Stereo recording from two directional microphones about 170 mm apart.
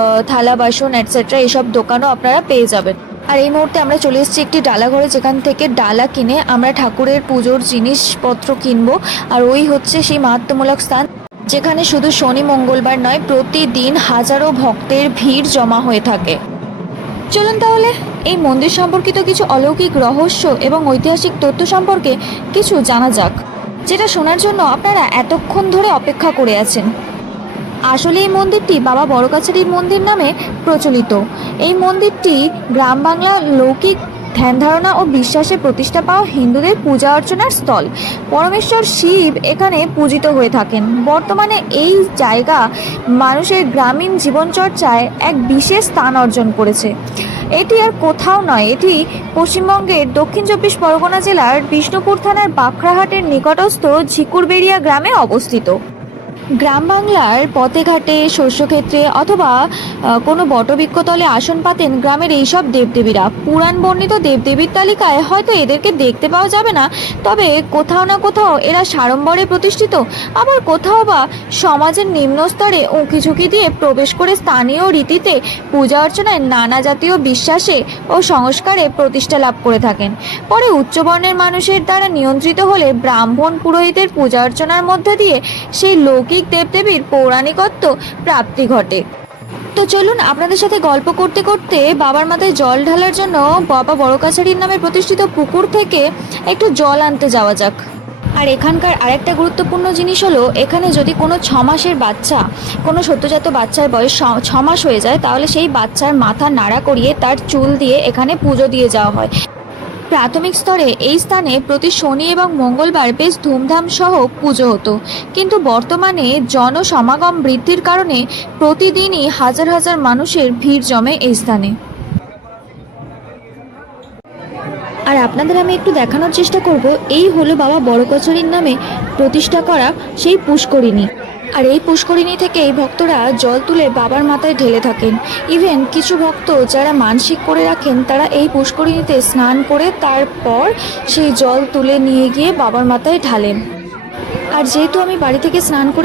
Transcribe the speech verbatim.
থালা বাসন এটসেট্রা এইসব দোকানও আপনারা পেয়ে যাবেন। আর এই মুহূর্তে আমরা চলে এসেছি একটি ডালা ঘরে, যেখান থেকে ডালা কিনে আমরা ঠাকুরের পুজোর জিনিসপত্র কিনবো। আর ওই হচ্ছে সেই মাহাত্ম্যমূলক স্থান, যেখানে শুধু শনি মঙ্গলবার নয়, প্রতিদিন হাজারো ভক্তের ভিড় জমা হয়ে থাকে। চলুন তাহলে এই মন্দির সম্পর্কিত কিছু অলৌকিক রহস্য এবং ঐতিহাসিক তথ্য সম্পর্কে কিছু জানা যাক, যেটা শোনার জন্য আপনারা এতক্ষণ ধরে অপেক্ষা করে আছেন। আসলে এই মন্দিরটি বাবা বড়কাছারির মন্দির নামে প্রচলিত। এই মন্দিরটি গ্রাম বাংলা লৌকিক ধ্যান ধারণা ও বিশ্বাসে প্রতিষ্ঠা পাওয়া হিন্দুদের পূজা অর্চনার স্থল। পরমেশ্বর শিব এখানে পূজিত হয়ে থাকেন। বর্তমানে এই জায়গা মানুষের গ্রামীণ জীবনচর্চায় এক বিশেষ স্থান অর্জন করেছে। এটি আর কোথাও নয়, এটি পশ্চিমবঙ্গের দক্ষিণ চব্বিশ পরগনা জেলার বিষ্ণুপুর থানার বাখরাহাটের নিকটস্থ ঝিকুরবেড়িয়া গ্রামে অবস্থিত। গ্রাম বাংলার পথে ঘাটে, শস্যক্ষেত্রে অথবা কোনো বটবৃক্ষতলে আসন পাতেন গ্রামের এইসব দেবদেবীরা। পুরাণ বর্ণিত দেবদেবীর তালিকায় হয়তো এদেরকে দেখতে পাওয়া যাবে না, তবে কোথাও না কোথাও এরা সাড়ম্বরে প্রতিষ্ঠিত, আবার কোথাও বা সমাজের নিম্নস্তরে উঁকি ঝুঁকি দিয়ে প্রবেশ করে স্থানীয় রীতিতে পূজা অর্চনায় নানা জাতীয় বিশ্বাসে ও সংস্কারে প্রতিষ্ঠা লাভ করে থাকেন। পরে উচ্চবর্ণের মানুষের দ্বারা নিয়ন্ত্রিত হলে ব্রাহ্মণ পুরোহিতের পূজা অর্চনার মধ্যে দিয়ে সেই লৌকিক দেবদেবীর পৌরাণিকত্ব প্রাপ্তি ঘটে। তো চলুন আপনাদের সাথে গল্প করতে করতে বাবার মাথায় জল ঢালার জন্য বাবা বড়কাছারির নামে প্রতিষ্ঠিত পুকুর থেকে একটু জল আনতে যাওয়া যাক। আর এখানকার আরেকটা গুরুত্বপূর্ণ জিনিস হলো, এখানে যদি কোনো ছ মাসের বাচ্চা, কোনো সদ্যজাত বাচ্চার বয়স ছ মাস হয়ে যায়, তাহলে সেই বাচ্চার মাথা নাড়া করিয়ে তার চুল দিয়ে এখানে পুজো দিয়ে যাওয়া হয়। প্রাথমিক স্তরে এই স্থানে প্রতি শনি এবং মঙ্গলবার বেশ ধুমধাম সহ পুজো হতো, কিন্তু বর্তমানে জনসমাগম বৃদ্ধির কারণে প্রতিদিনই হাজার হাজার মানুষের ভিড় জমে এই স্থানে। আর আপনাদের আমি একটু দেখানোর চেষ্টা করব, এই হলো বাবা বড়কাছারির নামে প্রতিষ্ঠা করা সেই পুষ্করিণী। আর এই পুষ্করিণী থেকে এই ভক্তরা জল তুলে বাবার মাথায় ঢেলে থাকেন। ইভেন কিছু ভক্ত যারা মানসিক করে রাখেন, তারা এই পুষ্করিণীতে স্নান করে তারপর সেই জল তুলে নিয়ে গিয়ে বাবার মাথায় ঢালেন। আর যেহেতু আমি বাড়ি থেকে স্নান করে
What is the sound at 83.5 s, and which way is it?
Speech, 20° right (ahead or behind).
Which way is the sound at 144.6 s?
45° right (ahead or behind).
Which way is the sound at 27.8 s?
30° right (ahead or behind).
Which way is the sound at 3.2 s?
45° right (ahead or behind).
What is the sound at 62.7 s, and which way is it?
A woman's voice, 30° right (ahead or behind).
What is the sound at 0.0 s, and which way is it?
A woman's voice, 35° right (ahead or behind).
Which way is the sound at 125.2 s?
45° right (ahead or behind).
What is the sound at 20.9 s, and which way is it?
A woman's voice, 25° right (ahead or behind).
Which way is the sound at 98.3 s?
45° right (ahead or behind).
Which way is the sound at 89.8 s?
35° right (ahead or behind).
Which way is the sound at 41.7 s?
20° right (ahead or behind).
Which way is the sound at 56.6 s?
40° right (ahead or behind).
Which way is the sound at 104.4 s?
35° right (ahead or behind).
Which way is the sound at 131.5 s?
50° right (ahead or behind).